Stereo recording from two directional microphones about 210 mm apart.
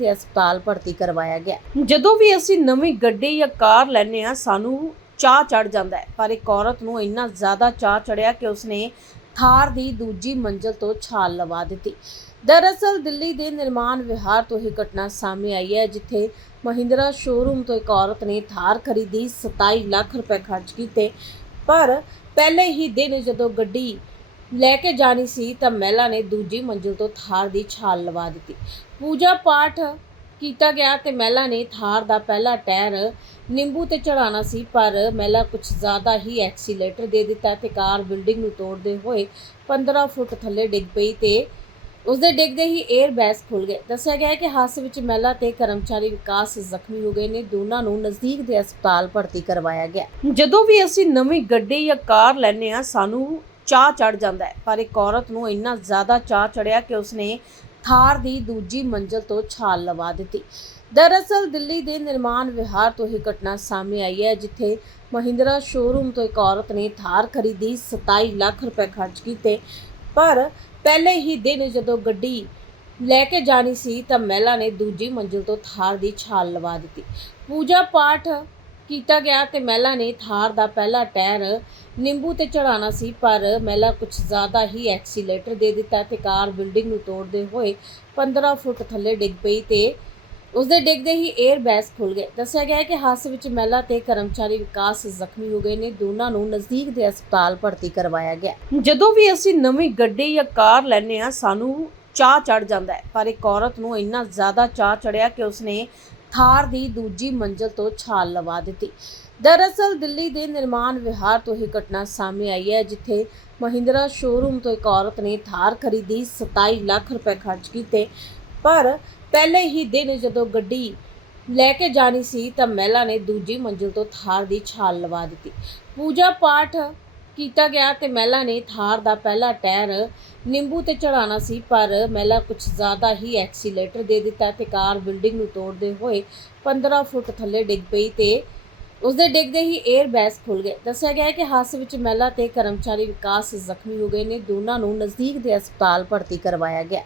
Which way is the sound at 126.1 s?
25° right (ahead or behind).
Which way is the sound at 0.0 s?
25° right (ahead or behind).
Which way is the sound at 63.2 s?
20° right (ahead or behind).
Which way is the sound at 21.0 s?
25° right (ahead or behind).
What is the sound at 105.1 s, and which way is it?
A woman's voice, 10° right (ahead or behind).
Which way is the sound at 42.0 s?
20° right (ahead or behind).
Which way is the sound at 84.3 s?
25° right (ahead or behind).